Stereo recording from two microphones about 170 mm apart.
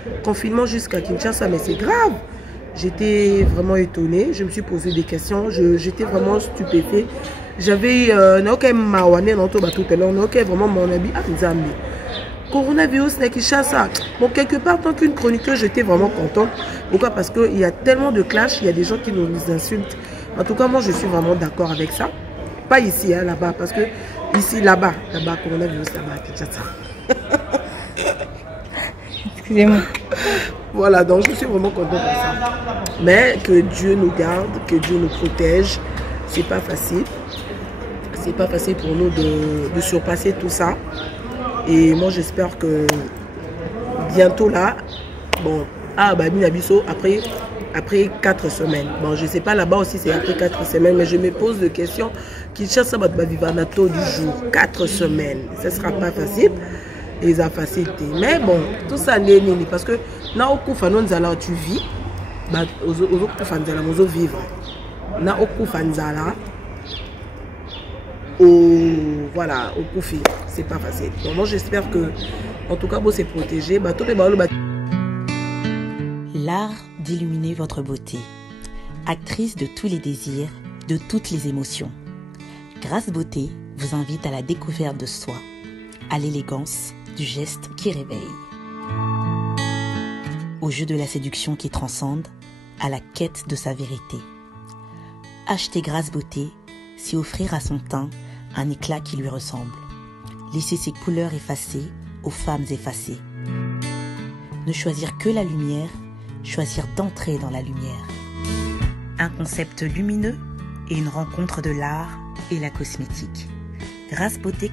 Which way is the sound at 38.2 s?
Centre (ahead or behind).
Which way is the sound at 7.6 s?
10° right (ahead or behind).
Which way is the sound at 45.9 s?
Centre (ahead or behind).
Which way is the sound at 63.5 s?
Centre (ahead or behind).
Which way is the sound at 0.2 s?
5° right (ahead or behind).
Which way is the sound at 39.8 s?
Centre (ahead or behind).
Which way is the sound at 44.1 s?
Centre (ahead or behind).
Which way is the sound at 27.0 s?
40° right (ahead or behind).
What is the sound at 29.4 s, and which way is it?
Speech, centre (ahead or behind).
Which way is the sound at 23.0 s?
10° right (ahead or behind).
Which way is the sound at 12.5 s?
5° right (ahead or behind).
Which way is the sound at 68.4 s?
Centre (ahead or behind).